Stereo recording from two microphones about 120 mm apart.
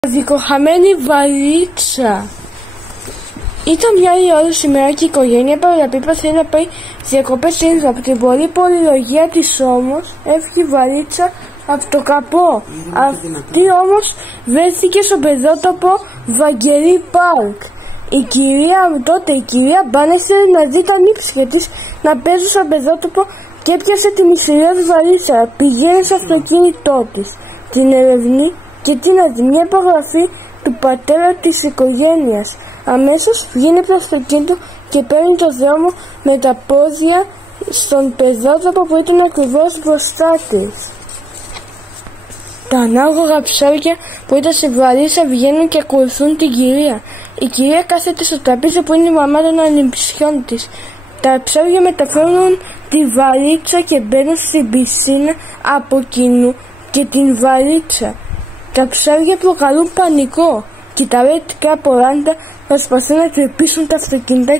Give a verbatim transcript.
Δικοχαμένη βαλίτσα. Ήταν μια ώρα σήμερα και η οικογένεια Παραλαπίπα θέλει να πάει διακοπές έξω. Από την πολύ πολυλογία της όμως έφυγε η βαλίτσα από το καπό. Αυτή όμως βρέθηκε στο πεζότοπο Βαγγελή Πάρκ. Η κυρία τότε, η κυρία Μπάνα ήθελε να δει τα νύψια της να παίζουν στο πεζότοπο και έπιασε τη μυστηριώδη βαλίτσα. Πηγαίνει στο αυτοκίνητό της, την ερευνή και τι να δει, μια υπογραφή του πατέρα της οικογένειας. Αμέσως βγαίνει από το αυτοκίνητο και παίρνει το δρόμο με τα πόδια στον πεζότοπο που ήταν ακριβώς μπροστά της. Τα ανάγωγα ψάρια που ήταν στη βαλίτσα βγαίνουν και ακολουθούν την κυρία. Η κυρία κάθεται στο τραπέζι που είναι η μαμά των ανιψιών της. Τα ψάρια μεταφέρουν τη βαλίτσα και μπαίνουν στην πισίνα από κοινού και την βαλίτσα. Τα ψάρια προκαλούν πανικό και τα red crab oranda προσπαθούν να τρυπήσουν τα αυτοκίνητα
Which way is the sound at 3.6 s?
Centre (ahead or behind).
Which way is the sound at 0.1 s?
15° right (ahead or behind).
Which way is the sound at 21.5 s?
25° right (ahead or behind).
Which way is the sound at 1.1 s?
15° right (ahead or behind).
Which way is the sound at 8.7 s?
15° right (ahead or behind).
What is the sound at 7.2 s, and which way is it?
Speech, 10° left (ahead or behind).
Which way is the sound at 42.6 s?
15° right (ahead or behind).